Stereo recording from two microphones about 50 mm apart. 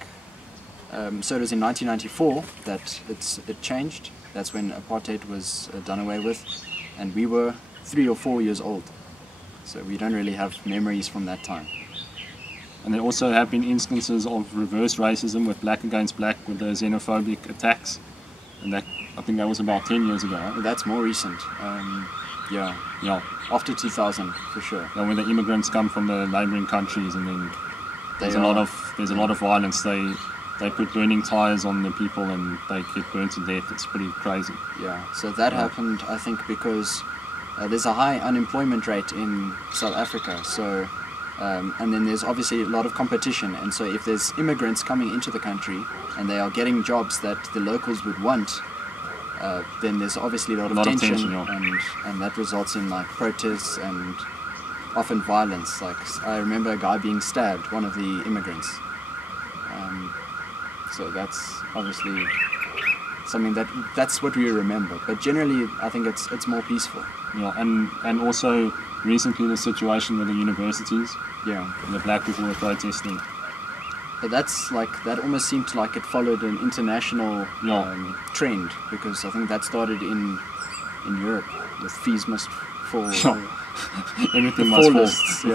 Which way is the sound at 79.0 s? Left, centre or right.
Right.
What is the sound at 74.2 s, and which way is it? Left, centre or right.
Speech, centre.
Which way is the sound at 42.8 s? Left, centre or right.
Centre.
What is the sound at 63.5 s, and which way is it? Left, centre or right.
Speech, centre.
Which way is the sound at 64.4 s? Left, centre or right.
Right.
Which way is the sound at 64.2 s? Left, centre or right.
Centre.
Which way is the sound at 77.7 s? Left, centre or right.
Centre.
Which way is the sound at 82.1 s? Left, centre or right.
Centre.